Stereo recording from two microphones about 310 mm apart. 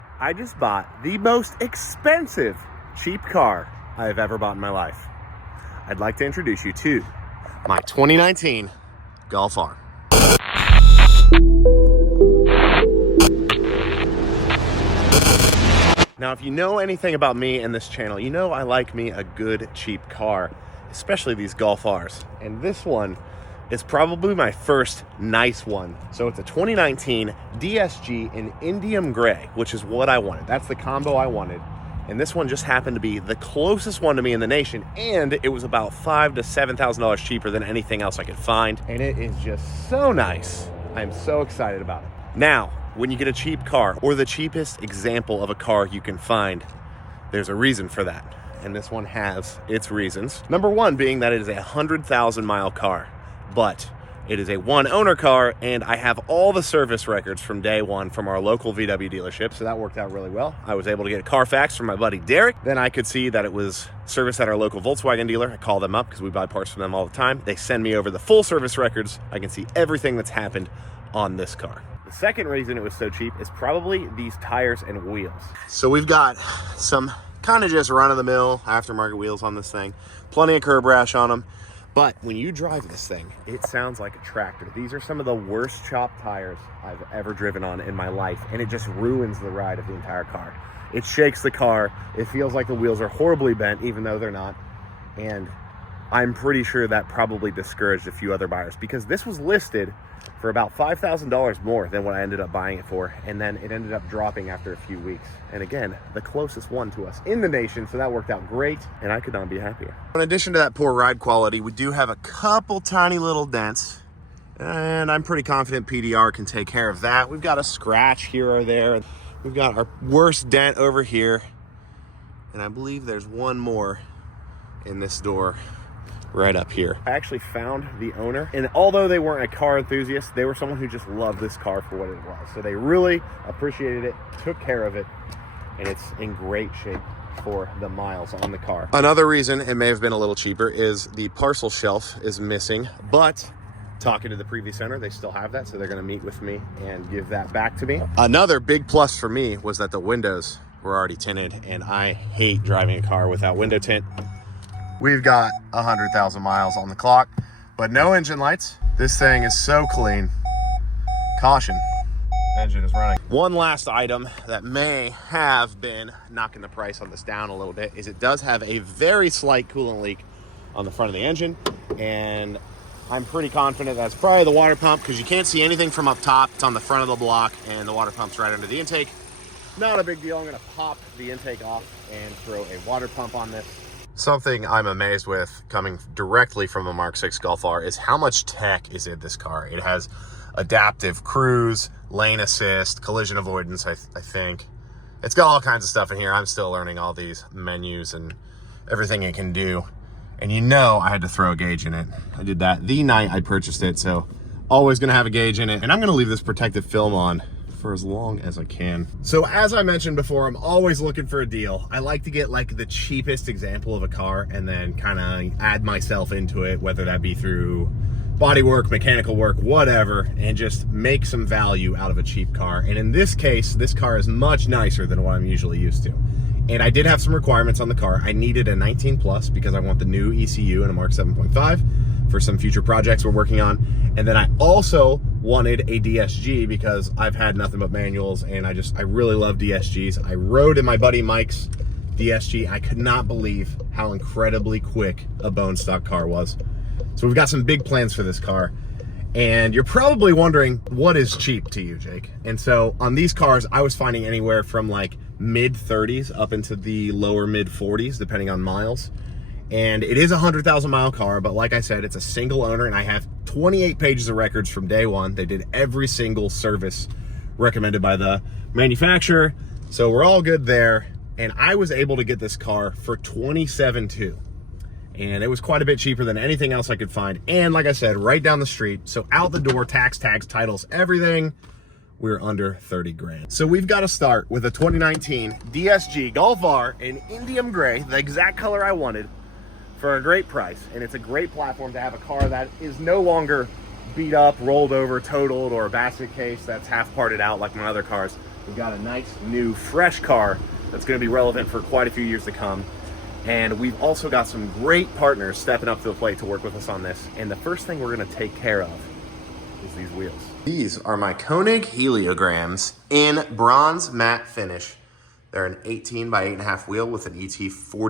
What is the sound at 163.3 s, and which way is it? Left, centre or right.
Speech, centre.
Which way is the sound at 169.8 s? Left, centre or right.
Right.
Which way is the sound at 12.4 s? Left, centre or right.
Centre.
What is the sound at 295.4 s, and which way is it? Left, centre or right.
Speech, centre.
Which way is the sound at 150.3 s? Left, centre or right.
Centre.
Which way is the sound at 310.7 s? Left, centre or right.
Centre.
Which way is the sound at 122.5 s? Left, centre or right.
Right.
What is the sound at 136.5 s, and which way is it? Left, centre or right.
Speech, centre.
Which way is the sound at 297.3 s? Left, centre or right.
Centre.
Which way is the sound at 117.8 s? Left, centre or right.
Right.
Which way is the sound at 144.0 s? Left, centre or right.
Centre.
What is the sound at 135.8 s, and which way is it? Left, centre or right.
Speech, centre.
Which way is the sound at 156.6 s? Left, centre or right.
Centre.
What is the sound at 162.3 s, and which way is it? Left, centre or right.
Speech, centre.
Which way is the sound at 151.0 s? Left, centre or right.
Centre.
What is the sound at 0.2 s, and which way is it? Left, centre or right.
Speech, centre.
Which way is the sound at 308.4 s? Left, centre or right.
Centre.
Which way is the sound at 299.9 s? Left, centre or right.
Centre.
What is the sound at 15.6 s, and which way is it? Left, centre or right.
Speech, centre.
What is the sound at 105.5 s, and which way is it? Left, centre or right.
Speech, centre.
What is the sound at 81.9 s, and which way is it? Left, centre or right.
Speech, right.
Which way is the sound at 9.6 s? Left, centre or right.
Centre.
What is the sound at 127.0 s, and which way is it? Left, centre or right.
Speech, centre.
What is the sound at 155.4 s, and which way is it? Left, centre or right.
Speech, centre.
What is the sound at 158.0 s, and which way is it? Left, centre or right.
Speech, centre.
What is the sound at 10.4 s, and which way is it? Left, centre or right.
Static, centre.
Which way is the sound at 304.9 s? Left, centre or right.
Centre.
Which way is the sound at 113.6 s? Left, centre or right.
Centre.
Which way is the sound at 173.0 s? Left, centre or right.
Centre.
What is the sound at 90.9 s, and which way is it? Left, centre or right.
Speech, centre.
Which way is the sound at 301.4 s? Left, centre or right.
Centre.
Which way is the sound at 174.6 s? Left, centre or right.
Right.